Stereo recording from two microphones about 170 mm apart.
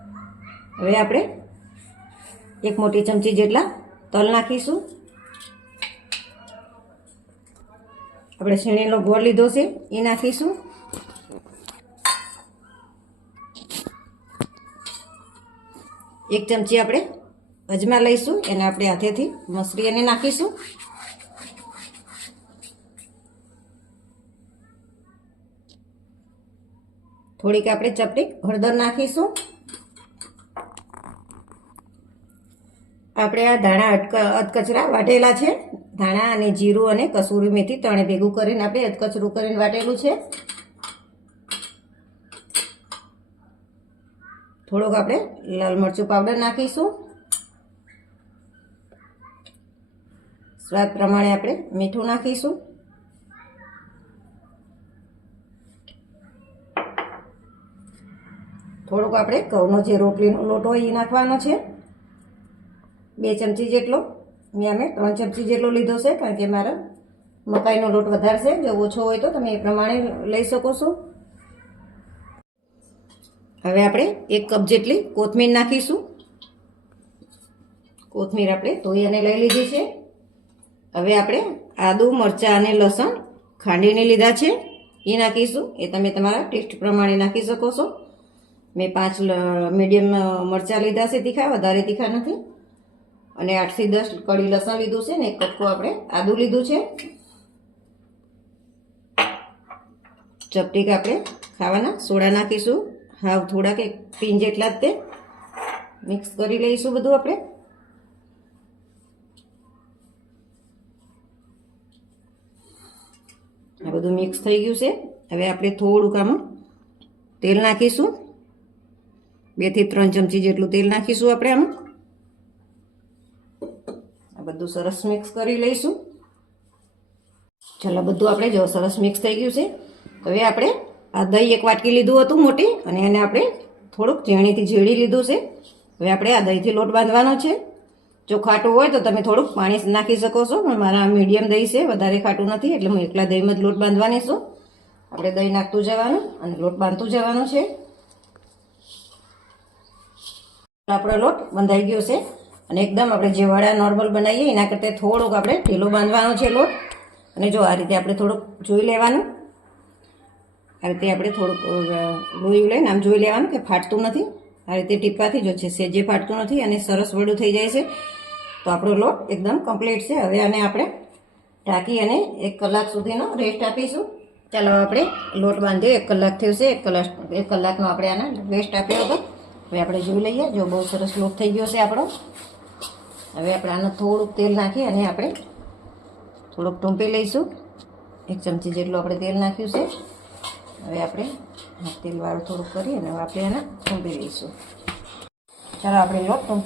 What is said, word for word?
હવે આપણે એક મોટી ચમચી જેટલા તલ નાખીશું. આપણે શેણીનો ગોળ લીધો છે એ નાખીશું. એક ચમચી આપણે અજમા લઈશું, એને આપણે હાથેથી મસરી અને નાખીશું. થોડીક આપણે ચપટી હળદર નાખીશું. આપણે આ ધાણા અધકચરા વાટેલા છે, ધાણા અને જીરું અને કસૂરી મેથી ત્રણે ભેગું કરીને આપણે અધકચરું કરીને વાટેલું છે. થોડોક આપણે લાલ મરચું પાવડર નાખીશું. સ્વાદ પ્રમાણે આપણે મીઠું નાખીશું. થોડોક આપણે ઘઉંનો જે રોટલીનો લોટ હોય એ નાખવાનો છે. બે ચમચી જેટલો, મેં અમે ત્રણ ચમચી જેટલો લીધો છે, કારણ કે મારા મકાઈનો લોટ વધારે છે. જો ઓછો હોય તો તમે એ પ્રમાણે લઈ શકો છો. હવે આપણે એક કપ જેટલી કોથમીર નાખીશું. કોથમીર આપણે ધોઈ અને લઈ લીધી છે. હવે આપણે આદુ, મરચાં અને લસણ ખાંડીને લીધા છે એ નાખીશું. એ તમે તમારા ટેસ્ટ પ્રમાણે નાખી શકો છો. મેં પાંચ મીડિયમ મરચાં લીધા છે, તીખા, વધારે તીખા નથી. અને આઠથી દસ કળી લસણ લીધું છે ને એક કટકો આપણે આદુ લીધું છે. ચપટીક આપણે ખાવાના સોડા નાખીશું, હાવ થોડાક એક પિંચ જેટલા જ તે. મિક્સ કરી લઈશું બધું આપણે. આ બધું મિક્સ થઈ ગયું છે. હવે આપણે થોડુંક આમાં તેલ નાખીશું. બે થી ત્રણ ચમચી જેટલું તેલ નાખીશું આપણે આમાં. આ બધું સરસ મિક્સ કરી લઈશું. ચાલો બધું આપણે જો સરસ મિક્સ થઈ ગયું છે. હવે આપણે આ દહીં એક વાટકી લીધું હતું મોટી, અને એને આપણે થોડુંક ઝીણીથી ઝીણી લીધું છે. હવે આપણે આ દહીંથી લોટ બાંધવાનો છે. જો ખાટું હોય તો તમે થોડુંક પાણી નાખી શકો છો, પણ મારા મીડિયમ દહીં છે, વધારે ખાટું નથી, એટલે હું એકલા દહીંમાં જ લોટ બાંધવાની છું. આપણે દહીં નાખતું જવાનું અને લોટ બાંધતું જવાનું છે. આપણો લોટ બંધાઈ ગયો છે, અને એકદમ આપણે જે વડા નોર્મલ બનાવીએ એના કરતાં થોડોક આપણે ઢીલો બાંધવાનો છે લોટ. અને જો આ રીતે આપણે થોડુંક જોઈ લેવાનું, આ રીતે આપણે થોડુંક લોહી લઈને આમ જોઈ લેવાનું કે ફાટતું નથી. આ રીતે ટીપાથી જો છે સેજે ફાટતું નથી અને સરસ વડું થઈ જાય છે. તો આપણો લોટ એકદમ કમ્પ્લીટ છે. હવે આને આપણે ઢાંકી અને એક કલાક સુધીનો રેસ્ટ આપીશું. ચાલો આપણે લોટ બાંધ્યો, એક કલાક થયો છે. એક કલાક એક કલાકનો આપણે આને રેસ્ટ આપ્યો હતો. હવે આપણે જોઈ લઈએ. જો બહુ સરસ લોટ થઈ ગયો છે આપણો. હવે આપણે આને થોડુંક તેલ નાખી અને આપણે થોડુંક ટૂંપી લઈશું. એક ચમચી જેટલું આપણે તેલ નાખ્યું છે. હવે આપણે તેલવાળું થોડુંક કરી અને આપણે એને ટૂંપી લઈશું. ચાલો આપણે લોટ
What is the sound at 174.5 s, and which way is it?
A woman's voice, 40° right (ahead or behind).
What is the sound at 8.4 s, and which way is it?
A woman's voice, 35° right (ahead or behind).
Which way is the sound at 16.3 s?
50° right (ahead or behind).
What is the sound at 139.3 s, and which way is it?
Speech, 40° right (ahead or behind).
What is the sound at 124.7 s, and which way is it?
Speech, 35° right (ahead or behind).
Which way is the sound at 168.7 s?
30° right (ahead or behind).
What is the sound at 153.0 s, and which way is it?
Speech, 25° right (ahead or behind).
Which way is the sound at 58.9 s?
45° right (ahead or behind).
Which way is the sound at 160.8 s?
40° right (ahead or behind).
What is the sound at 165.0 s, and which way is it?
A woman's voice, 35° right (ahead or behind).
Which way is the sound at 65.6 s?
40° right (ahead or behind).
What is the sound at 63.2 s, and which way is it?
Speech, 40° right (ahead or behind).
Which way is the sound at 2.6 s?
40° right (ahead or behind).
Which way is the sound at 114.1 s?
40° right (ahead or behind).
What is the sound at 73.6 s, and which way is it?
A woman's voice, 55° right (ahead or behind).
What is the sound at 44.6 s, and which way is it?
A woman's voice, 40° right (ahead or behind).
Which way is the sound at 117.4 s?
50° right (ahead or behind).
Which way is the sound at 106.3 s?
40° right (ahead or behind).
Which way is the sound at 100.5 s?
50° right (ahead or behind).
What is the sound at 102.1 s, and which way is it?
Speech, 55° right (ahead or behind).